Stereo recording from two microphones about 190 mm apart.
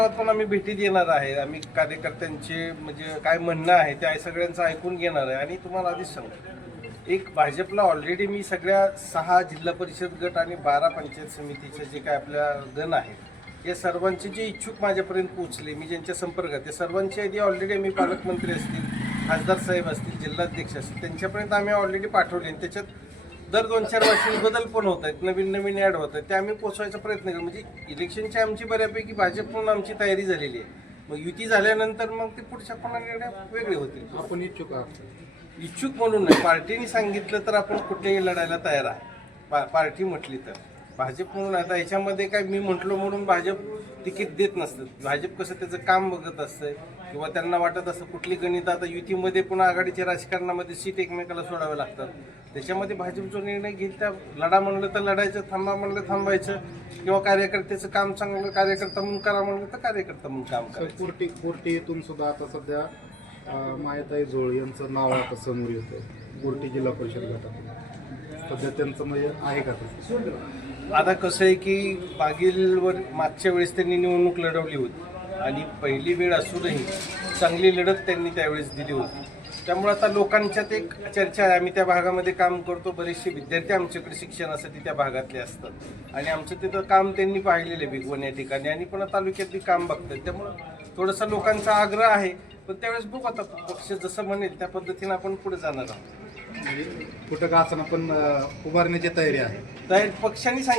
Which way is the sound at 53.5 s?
10° left (ahead or behind).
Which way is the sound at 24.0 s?
25° left (ahead or behind).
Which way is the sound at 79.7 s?
5° left (ahead or behind).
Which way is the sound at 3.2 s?
10° left (ahead or behind).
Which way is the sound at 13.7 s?
10° left (ahead or behind).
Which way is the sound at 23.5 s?
5° left (ahead or behind).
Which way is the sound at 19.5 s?
5° left (ahead or behind).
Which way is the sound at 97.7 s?
70° left (ahead or behind).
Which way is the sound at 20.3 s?
5° left (ahead or behind).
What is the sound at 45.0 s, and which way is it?
A man's voice, 10° left (ahead or behind).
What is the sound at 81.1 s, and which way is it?
Speech, 5° left (ahead or behind).